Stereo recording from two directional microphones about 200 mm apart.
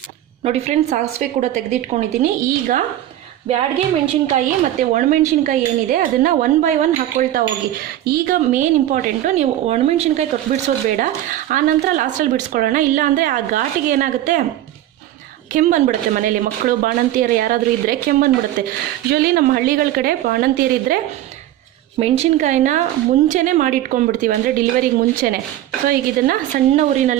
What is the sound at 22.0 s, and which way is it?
A woman's voice, 30° right (ahead or behind).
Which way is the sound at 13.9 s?
40° right (ahead or behind).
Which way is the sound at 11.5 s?
40° right (ahead or behind).